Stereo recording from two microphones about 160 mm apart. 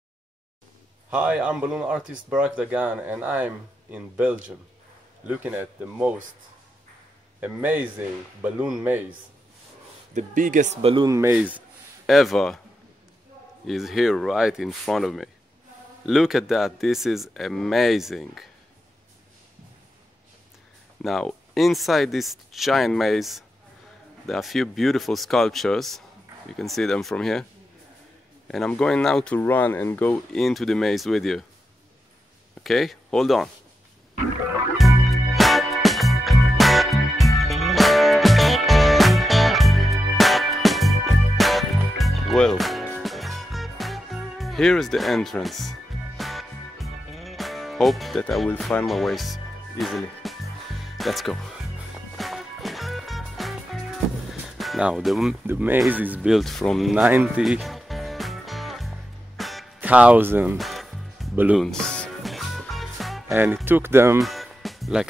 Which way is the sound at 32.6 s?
Centre (ahead or behind).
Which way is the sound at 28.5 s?
5° left (ahead or behind).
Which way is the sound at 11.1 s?
15° right (ahead or behind).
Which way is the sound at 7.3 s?
10° right (ahead or behind).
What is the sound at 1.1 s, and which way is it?
Speech, 10° right (ahead or behind).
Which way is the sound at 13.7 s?
Centre (ahead or behind).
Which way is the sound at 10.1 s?
55° right (ahead or behind).